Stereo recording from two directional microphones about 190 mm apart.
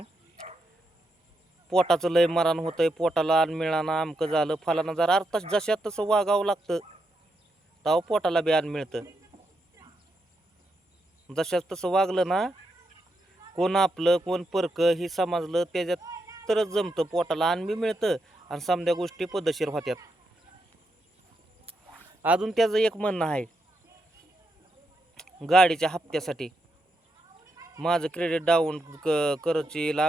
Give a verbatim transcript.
पोटाचं लय मरण होतंय, पोटाला अन्न मिळाना, आमकं झालं फलाना. जर अर्थ जशा तसं वागावं लागतं तेव्हा पोटाला बी अन्न मिळतं. जशाच तसं वागलं ना, कोण आपलं कोण परकं ही समजलं त्याच्यात तरच जमतं. पोटाला अन्न बी मिळतं आणि समध्या गोष्टी पद्धतशीर होत्यात. अजून त्याचं एक म्हणणं आहे गाडीच्या हप्त्यासाठी. माझं क्रेडिट डाऊन क करची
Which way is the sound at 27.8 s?
5° left (ahead or behind).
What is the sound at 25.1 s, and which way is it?
Speech, centre (ahead or behind).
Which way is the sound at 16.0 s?
15° right (ahead or behind).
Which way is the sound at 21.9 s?
5° right (ahead or behind).